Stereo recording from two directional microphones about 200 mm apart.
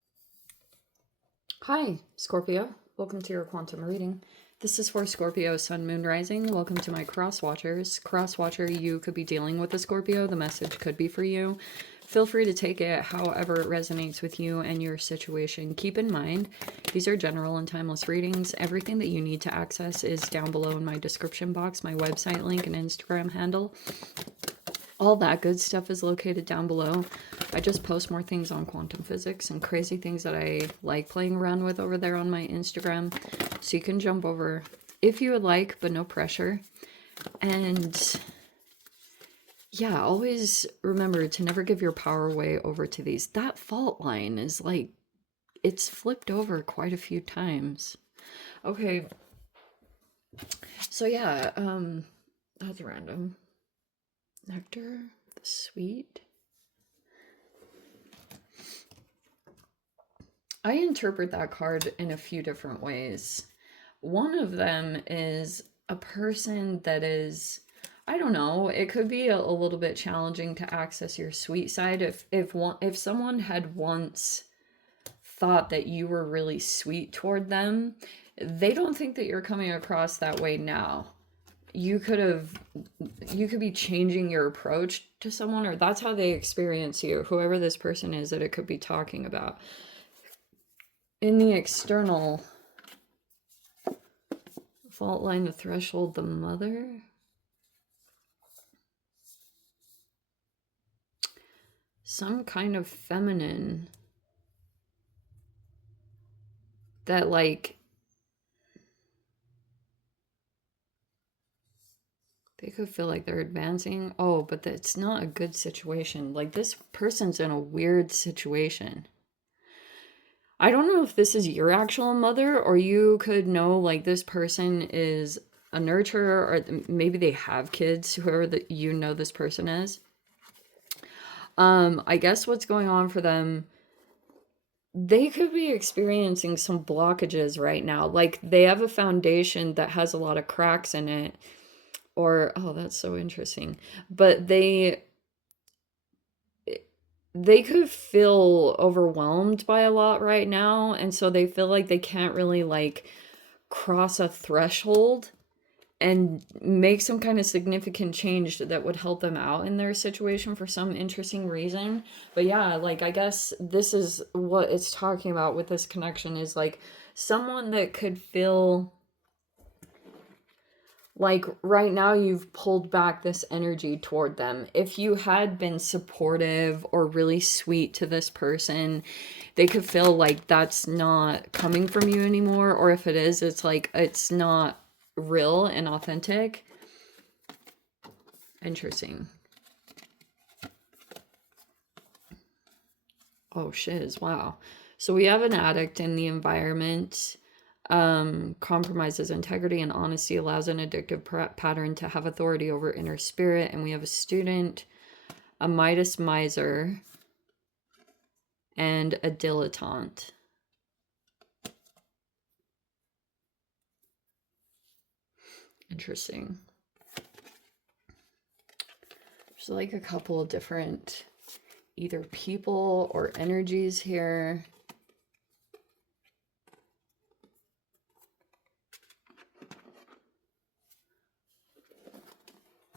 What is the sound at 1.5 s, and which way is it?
Speech, 20° right (ahead or behind).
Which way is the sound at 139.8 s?
40° right (ahead or behind).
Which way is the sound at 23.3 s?
55° right (ahead or behind).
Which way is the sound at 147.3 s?
40° right (ahead or behind).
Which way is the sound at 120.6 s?
40° right (ahead or behind).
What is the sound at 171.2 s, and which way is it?
Speech, 15° right (ahead or behind).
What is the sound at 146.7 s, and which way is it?
Burping, 40° right (ahead or behind).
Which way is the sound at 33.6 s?
55° right (ahead or behind).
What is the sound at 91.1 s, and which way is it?
Speech, 55° right (ahead or behind).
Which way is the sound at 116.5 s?
40° right (ahead or behind).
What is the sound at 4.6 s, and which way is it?
Speech, 40° right (ahead or behind).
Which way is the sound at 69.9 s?
55° right (ahead or behind).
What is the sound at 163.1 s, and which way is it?
Speech, 25° right (ahead or behind).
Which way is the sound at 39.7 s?
55° right (ahead or behind).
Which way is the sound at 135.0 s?
40° right (ahead or behind).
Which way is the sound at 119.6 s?
45° right (ahead or behind).